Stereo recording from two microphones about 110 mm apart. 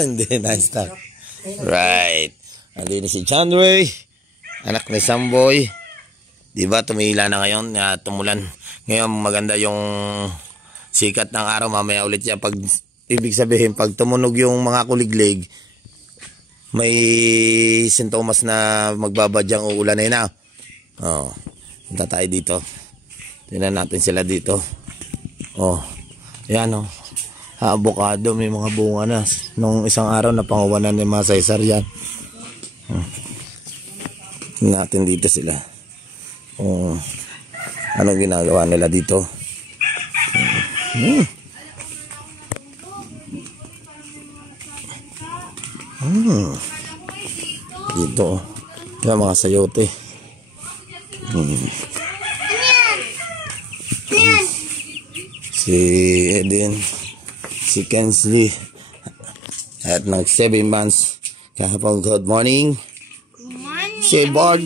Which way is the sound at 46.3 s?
30° right (ahead or behind).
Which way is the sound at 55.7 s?
90° right.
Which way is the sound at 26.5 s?
20° right (ahead or behind).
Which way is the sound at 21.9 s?
60° right (ahead or behind).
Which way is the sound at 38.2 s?
30° right (ahead or behind).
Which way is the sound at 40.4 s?
75° right (ahead or behind).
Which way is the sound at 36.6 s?
80° right.